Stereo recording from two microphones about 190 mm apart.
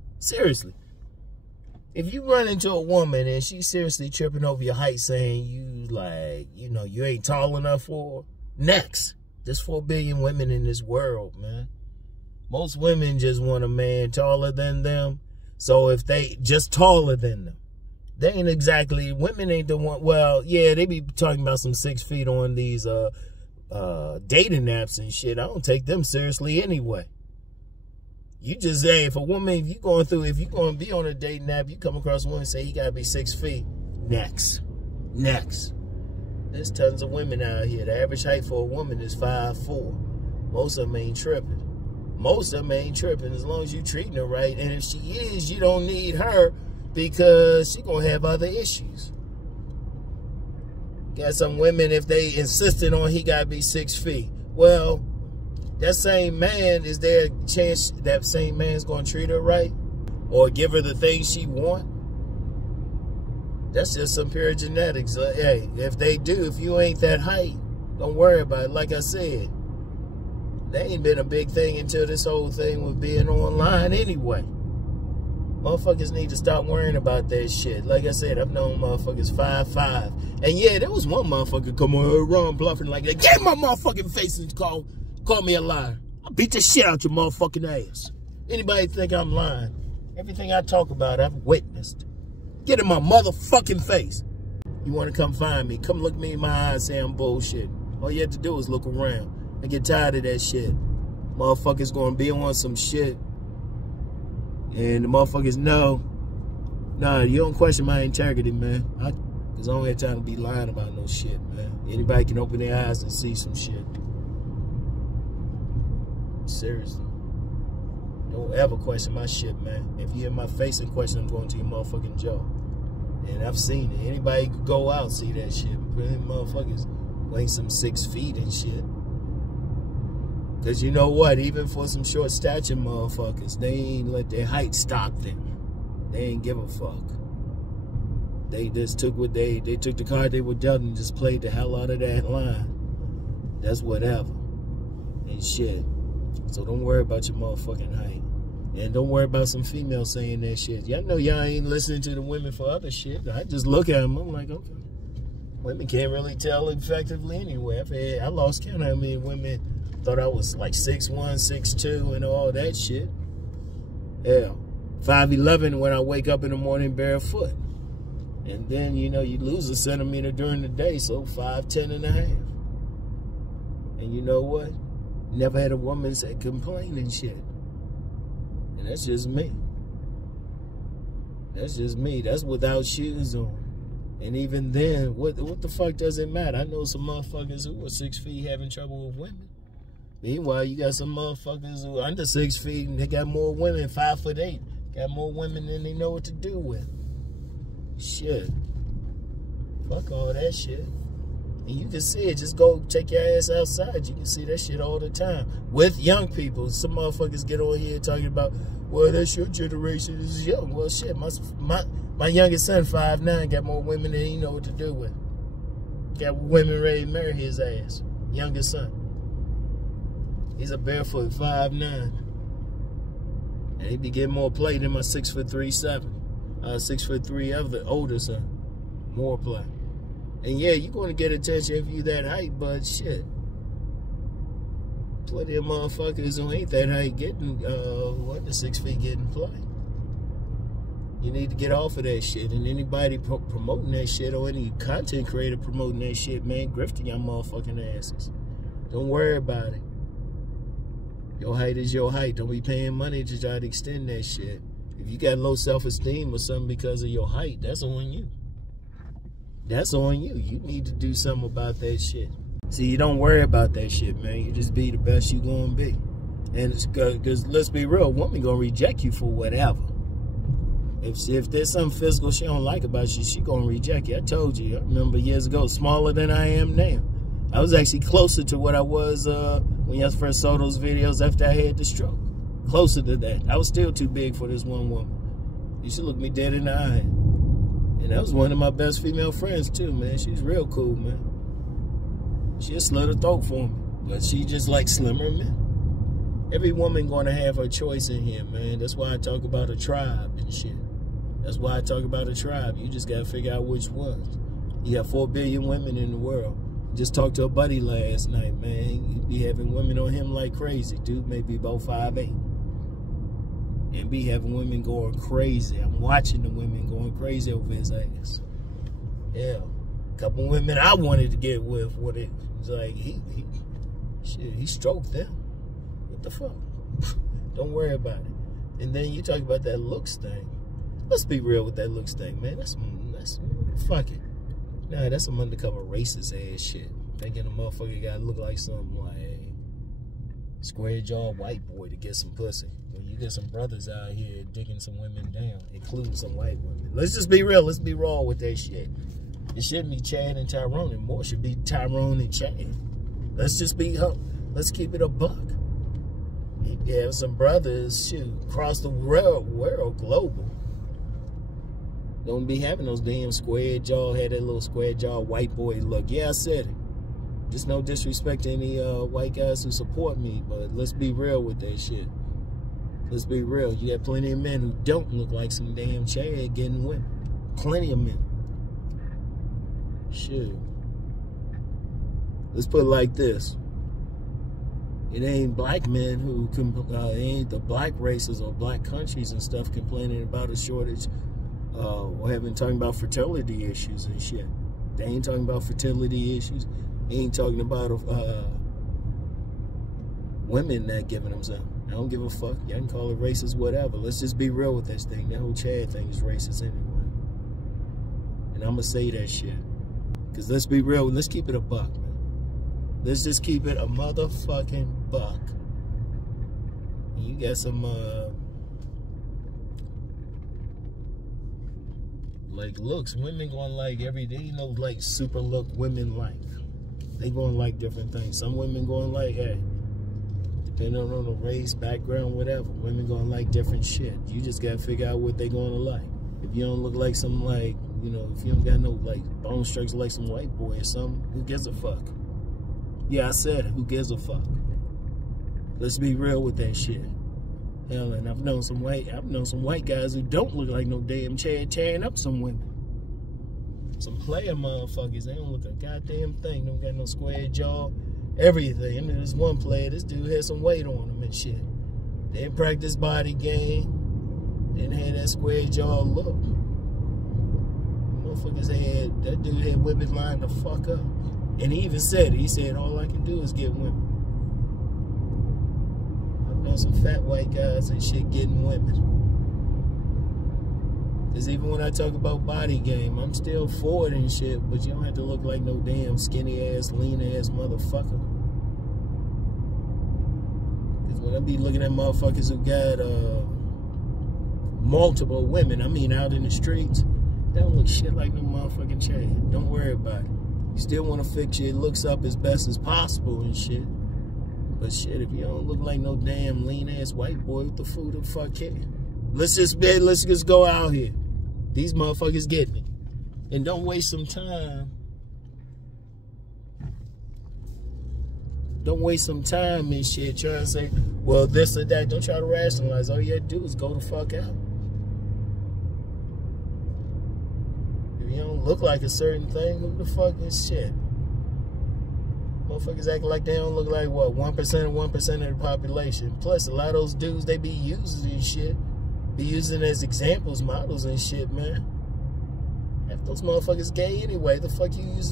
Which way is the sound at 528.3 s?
15° left (ahead or behind).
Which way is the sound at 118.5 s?
20° left (ahead or behind).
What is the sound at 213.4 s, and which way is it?
Speech, 20° left (ahead or behind).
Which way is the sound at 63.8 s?
15° left (ahead or behind).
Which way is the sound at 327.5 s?
20° left (ahead or behind).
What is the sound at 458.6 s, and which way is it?
Speech, 20° left (ahead or behind).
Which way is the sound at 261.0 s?
20° left (ahead or behind).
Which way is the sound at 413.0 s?
15° left (ahead or behind).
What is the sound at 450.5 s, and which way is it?
Speech, 15° left (ahead or behind).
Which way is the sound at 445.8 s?
10° left (ahead or behind).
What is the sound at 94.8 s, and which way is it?
Speech, 20° left (ahead or behind).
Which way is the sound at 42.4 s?
20° left (ahead or behind).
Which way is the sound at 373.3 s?
20° left (ahead or behind).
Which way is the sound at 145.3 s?
15° left (ahead or behind).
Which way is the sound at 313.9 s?
15° left (ahead or behind).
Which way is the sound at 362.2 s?
20° left (ahead or behind).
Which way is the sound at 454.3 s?
25° left (ahead or behind).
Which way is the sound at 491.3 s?
20° left (ahead or behind).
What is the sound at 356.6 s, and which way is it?
Speech, 15° left (ahead or behind).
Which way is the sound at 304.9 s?
15° left (ahead or behind).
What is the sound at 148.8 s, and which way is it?
Speech, 20° left (ahead or behind).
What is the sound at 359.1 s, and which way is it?
Speech, 20° left (ahead or behind).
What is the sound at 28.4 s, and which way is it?
Speech, 15° left (ahead or behind).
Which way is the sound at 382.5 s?
20° left (ahead or behind).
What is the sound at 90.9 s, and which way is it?
Speech, 20° left (ahead or behind).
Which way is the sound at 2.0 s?
15° left (ahead or behind).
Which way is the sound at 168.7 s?
15° left (ahead or behind).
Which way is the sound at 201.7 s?
20° left (ahead or behind).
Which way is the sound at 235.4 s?
20° left (ahead or behind).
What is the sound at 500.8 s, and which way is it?
Speech, 20° left (ahead or behind).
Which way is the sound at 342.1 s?
20° left (ahead or behind).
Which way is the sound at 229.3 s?
20° left (ahead or behind).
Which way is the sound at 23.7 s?
15° left (ahead or behind).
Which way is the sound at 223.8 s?
20° left (ahead or behind).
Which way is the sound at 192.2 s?
20° left (ahead or behind).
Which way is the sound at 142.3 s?
15° left (ahead or behind).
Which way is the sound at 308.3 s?
20° left (ahead or behind).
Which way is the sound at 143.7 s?
20° left (ahead or behind).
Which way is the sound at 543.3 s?
15° left (ahead or behind).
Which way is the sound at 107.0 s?
15° left (ahead or behind).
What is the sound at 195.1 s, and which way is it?
Speech, 25° left (ahead or behind).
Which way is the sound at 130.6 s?
20° left (ahead or behind).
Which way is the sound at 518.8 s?
15° left (ahead or behind).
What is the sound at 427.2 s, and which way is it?
Speech, 15° left (ahead or behind).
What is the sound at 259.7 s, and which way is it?
Speech, 20° left (ahead or behind).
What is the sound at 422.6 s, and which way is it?
Speech, 30° left (ahead or behind).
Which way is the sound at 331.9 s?
15° left (ahead or behind).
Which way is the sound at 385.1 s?
15° left (ahead or behind).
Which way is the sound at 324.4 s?
15° left (ahead or behind).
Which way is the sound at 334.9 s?
20° left (ahead or behind).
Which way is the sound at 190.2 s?
25° left (ahead or behind).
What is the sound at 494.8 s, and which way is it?
Speech, 20° left (ahead or behind).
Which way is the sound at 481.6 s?
15° left (ahead or behind).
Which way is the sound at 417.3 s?
15° left (ahead or behind).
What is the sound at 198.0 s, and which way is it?
Speech, 15° left (ahead or behind).